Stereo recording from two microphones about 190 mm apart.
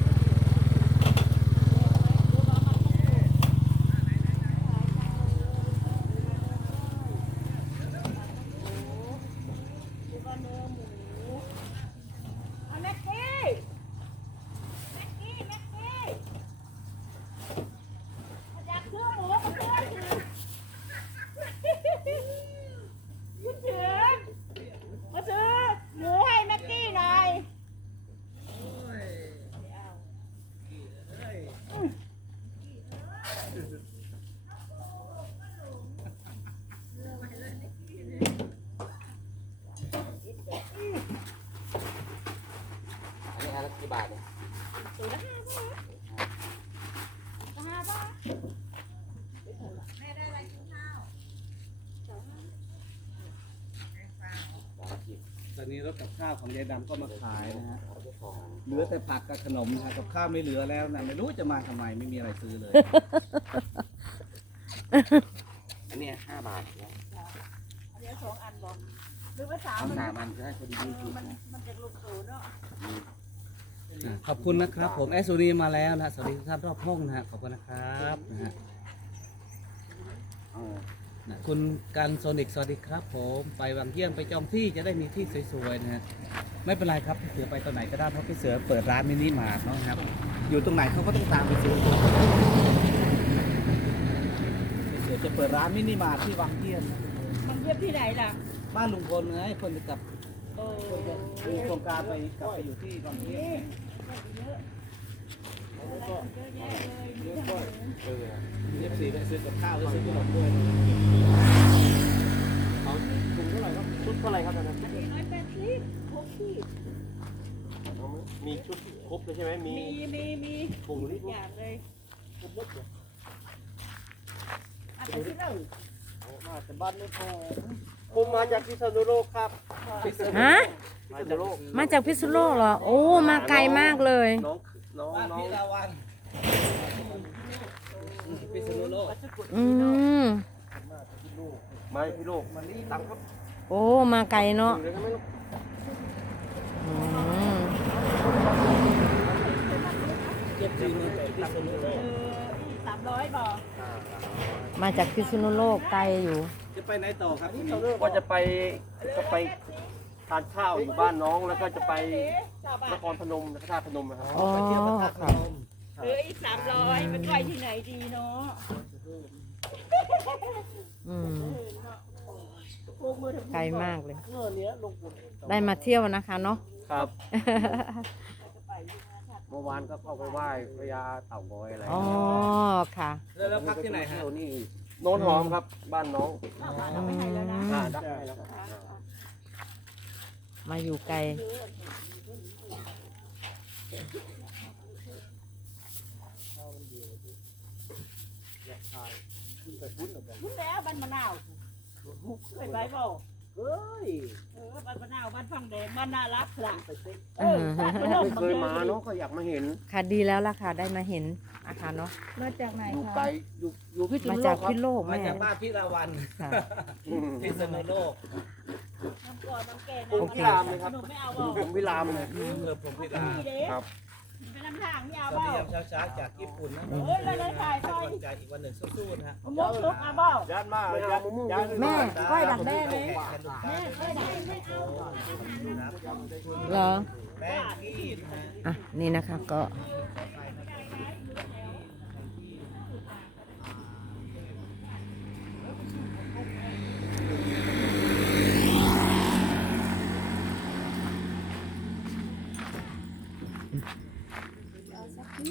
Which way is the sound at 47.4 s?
30° left (ahead or behind).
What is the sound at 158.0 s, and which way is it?
Speech, 10° right (ahead or behind).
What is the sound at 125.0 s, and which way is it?
Speech, 35° left (ahead or behind).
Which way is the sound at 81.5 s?
65° left (ahead or behind).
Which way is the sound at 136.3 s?
35° right (ahead or behind).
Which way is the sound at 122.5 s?
20° left (ahead or behind).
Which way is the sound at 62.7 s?
40° right (ahead or behind).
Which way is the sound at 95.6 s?
30° left (ahead or behind).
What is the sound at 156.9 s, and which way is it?
Speech, 65° left (ahead or behind).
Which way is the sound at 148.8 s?
60° right (ahead or behind).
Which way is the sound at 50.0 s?
65° right (ahead or behind).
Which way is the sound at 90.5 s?
50° left (ahead or behind).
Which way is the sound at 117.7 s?
30° left (ahead or behind).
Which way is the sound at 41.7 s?
35° left (ahead or behind).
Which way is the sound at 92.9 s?
45° right (ahead or behind).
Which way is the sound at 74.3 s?
65° left (ahead or behind).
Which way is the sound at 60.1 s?
65° left (ahead or behind).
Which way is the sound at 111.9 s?
50° right (ahead or behind).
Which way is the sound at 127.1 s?
10° left (ahead or behind).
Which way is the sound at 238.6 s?
10° right (ahead or behind).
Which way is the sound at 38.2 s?
35° left (ahead or behind).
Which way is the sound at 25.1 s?
45° left (ahead or behind).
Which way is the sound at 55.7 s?
65° left (ahead or behind).